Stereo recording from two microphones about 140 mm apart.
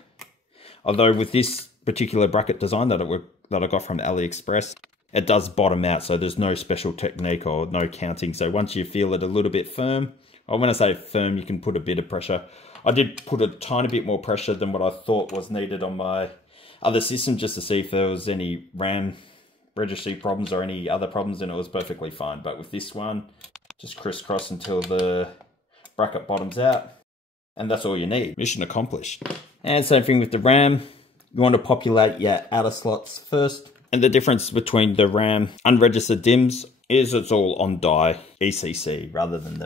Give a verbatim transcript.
Although with this particular bracket design that, it, that I got from AliExpress, it does bottom out, so there's no special technique or no counting. So once you feel it a little bit firm, or when I say firm, you can put a bit of pressure. I did put a tiny bit more pressure than what I thought was needed on my other system, just to see if there was any RAM registry problems or any other problems, and it was perfectly fine. But with this one, just crisscross until the bracket bottoms out, and that's all you need. Mission accomplished. And same thing with the RAM. You want to populate your outer slots first. And the difference between the RAM unregistered D I Ms is it's all on die E C C rather than the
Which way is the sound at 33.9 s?
55° left (ahead or behind).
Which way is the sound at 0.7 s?
45° left (ahead or behind).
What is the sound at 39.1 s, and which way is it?
Speech, 25° left (ahead or behind).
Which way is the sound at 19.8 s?
40° left (ahead or behind).